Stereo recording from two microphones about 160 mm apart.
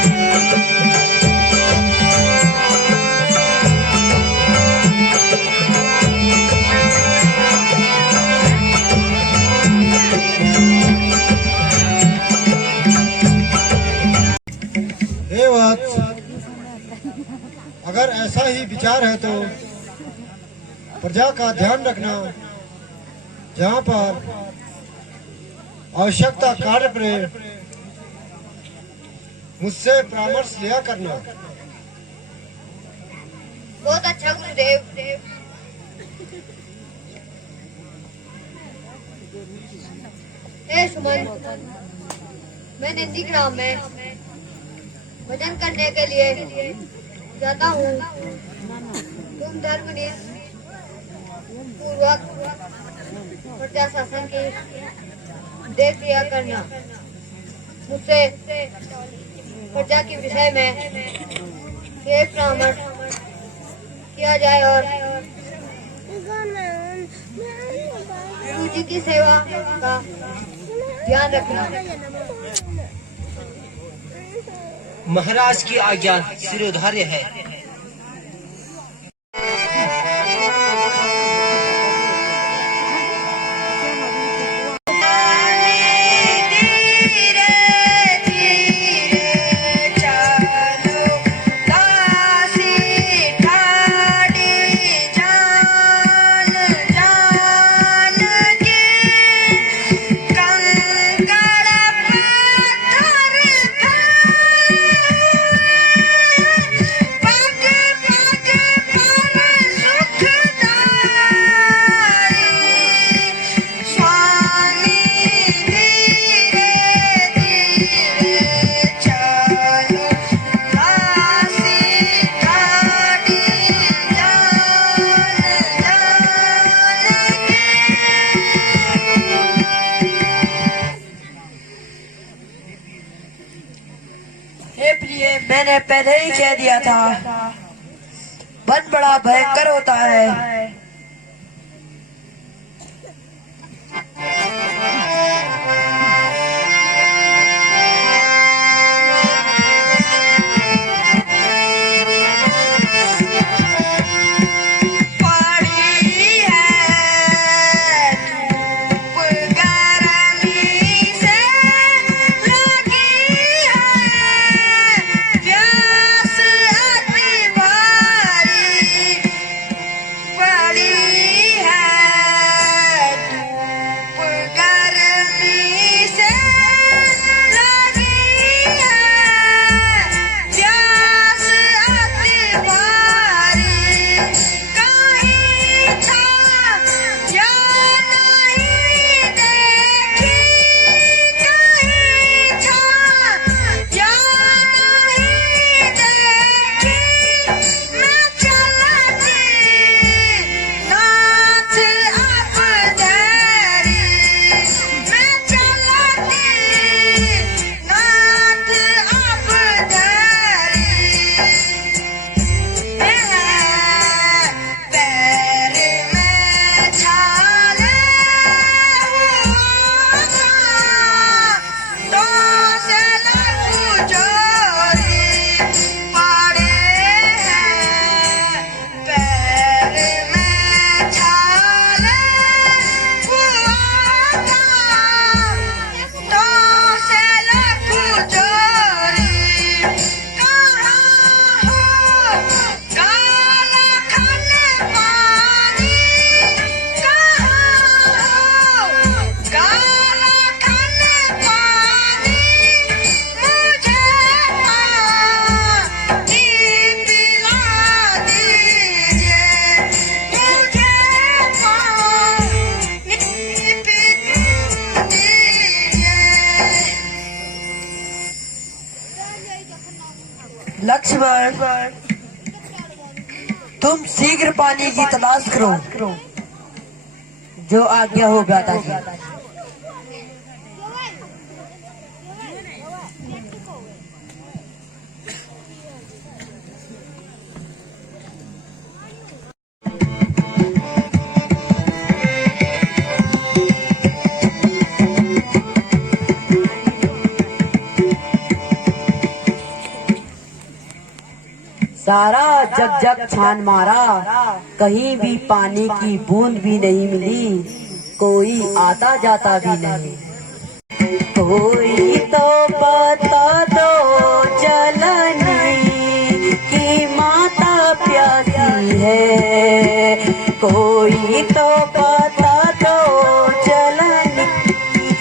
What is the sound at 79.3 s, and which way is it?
Accordion, 50° right (ahead or behind).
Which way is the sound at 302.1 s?
45° right (ahead or behind).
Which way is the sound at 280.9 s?
50° right (ahead or behind).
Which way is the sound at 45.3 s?
55° right (ahead or behind).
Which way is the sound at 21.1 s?
55° right (ahead or behind).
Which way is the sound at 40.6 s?
55° right (ahead or behind).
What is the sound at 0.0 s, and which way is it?
Music, 50° right (ahead or behind).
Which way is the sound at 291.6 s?
20° left (ahead or behind).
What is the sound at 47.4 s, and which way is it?
Speech, 55° right (ahead or behind).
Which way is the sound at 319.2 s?
55° right (ahead or behind).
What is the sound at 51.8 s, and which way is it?
Speech, 55° right (ahead or behind).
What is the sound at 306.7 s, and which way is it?
A man's voice, 50° right (ahead or behind).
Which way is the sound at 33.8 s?
50° right (ahead or behind).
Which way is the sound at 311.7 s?
55° right (ahead or behind).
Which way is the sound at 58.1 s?
50° right (ahead or behind).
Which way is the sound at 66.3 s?
90° right.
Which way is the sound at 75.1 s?
50° right (ahead or behind).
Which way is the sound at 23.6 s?
50° right (ahead or behind).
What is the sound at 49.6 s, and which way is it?
Speech, 55° right (ahead or behind).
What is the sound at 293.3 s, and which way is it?
Music, 35° right (ahead or behind).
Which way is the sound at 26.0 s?
50° right (ahead or behind).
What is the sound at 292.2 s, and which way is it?
Music, 5° left (ahead or behind).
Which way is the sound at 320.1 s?
50° right (ahead or behind).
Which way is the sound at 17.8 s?
50° right (ahead or behind).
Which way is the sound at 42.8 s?
55° right (ahead or behind).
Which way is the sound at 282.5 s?
75° left (ahead or behind).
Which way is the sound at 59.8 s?
50° right (ahead or behind).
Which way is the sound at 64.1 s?
45° right (ahead or behind).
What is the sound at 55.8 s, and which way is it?
Speech, 50° right (ahead or behind).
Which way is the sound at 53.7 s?
55° right (ahead or behind).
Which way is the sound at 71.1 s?
55° right (ahead or behind).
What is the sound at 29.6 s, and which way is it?
A man's voice, 50° right (ahead or behind).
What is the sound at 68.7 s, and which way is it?
Speech, 50° right (ahead or behind).